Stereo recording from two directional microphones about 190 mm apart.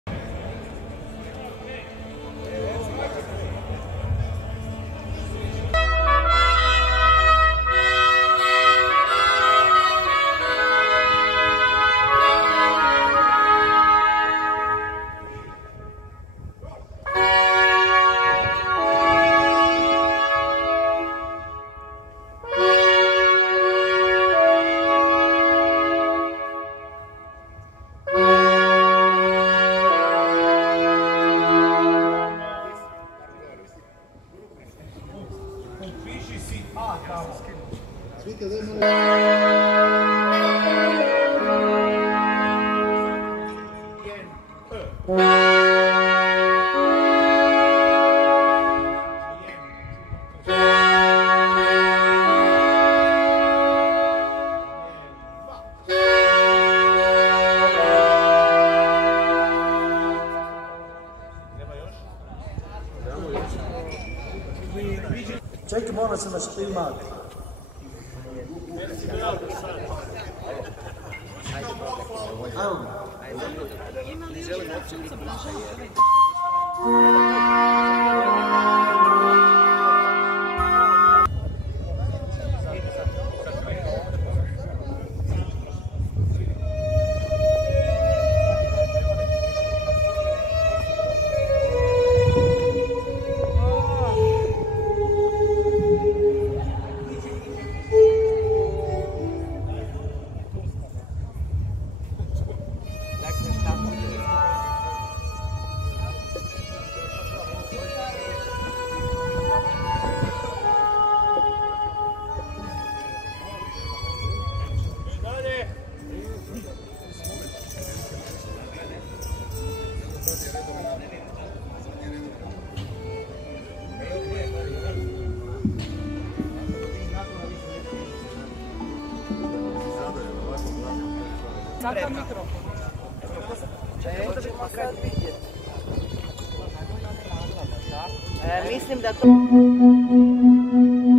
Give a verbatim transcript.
Čekaj, mora se naštimati. Ajmo. Ne želim uopće biti bliže. Takav mikrofon. Možemo sad vidjeti. Mislim da to...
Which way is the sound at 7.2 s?
Centre (ahead or behind).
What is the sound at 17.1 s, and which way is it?
Music, 20° right (ahead or behind).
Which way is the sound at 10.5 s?
5° right (ahead or behind).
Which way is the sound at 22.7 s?
40° right (ahead or behind).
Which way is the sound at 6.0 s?
Centre (ahead or behind).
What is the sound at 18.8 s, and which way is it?
Train, 15° right (ahead or behind).